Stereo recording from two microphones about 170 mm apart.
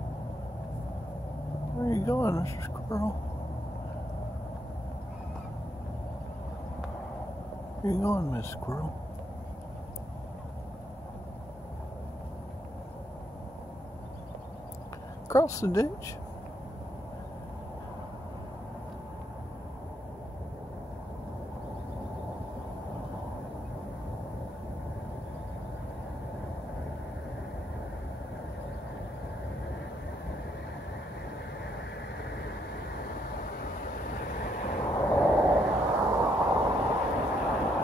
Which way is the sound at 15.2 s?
20° left (ahead or behind).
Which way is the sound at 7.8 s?
15° left (ahead or behind).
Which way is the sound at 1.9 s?
15° left (ahead or behind).